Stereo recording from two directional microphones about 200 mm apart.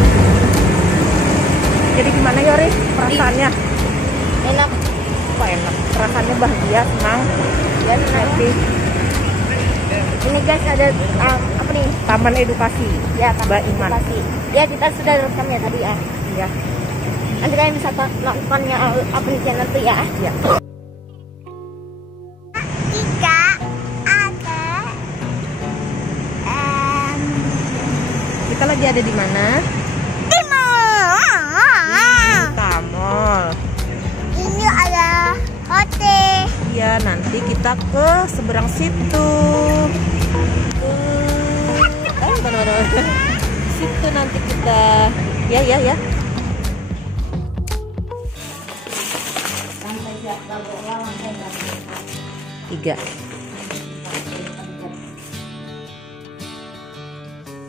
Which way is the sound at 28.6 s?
15° left (ahead or behind).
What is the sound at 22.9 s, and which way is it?
Music, 10° right (ahead or behind).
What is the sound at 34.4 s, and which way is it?
Child singing, 15° right (ahead or behind).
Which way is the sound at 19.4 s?
25° right (ahead or behind).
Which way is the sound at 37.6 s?
20° left (ahead or behind).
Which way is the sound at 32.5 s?
20° left (ahead or behind).